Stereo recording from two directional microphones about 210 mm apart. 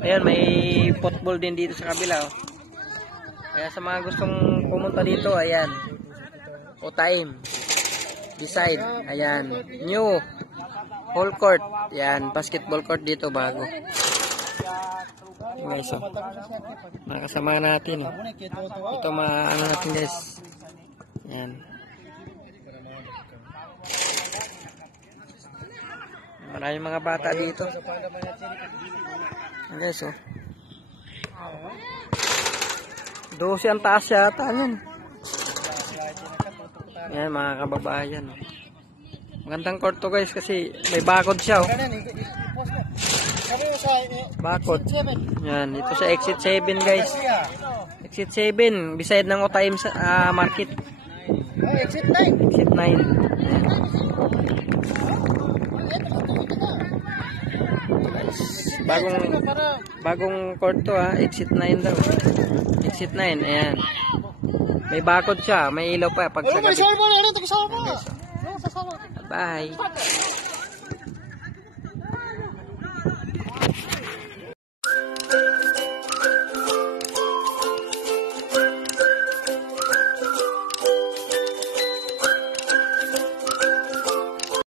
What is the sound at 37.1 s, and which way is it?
A man's voice, 10° left (ahead or behind).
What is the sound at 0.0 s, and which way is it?
Speech, 5° left (ahead or behind).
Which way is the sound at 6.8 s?
15° left (ahead or behind).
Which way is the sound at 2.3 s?
25° left (ahead or behind).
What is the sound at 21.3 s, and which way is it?
Speech, 40° left (ahead or behind).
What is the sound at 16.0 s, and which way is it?
A man's voice, 20° right (ahead or behind).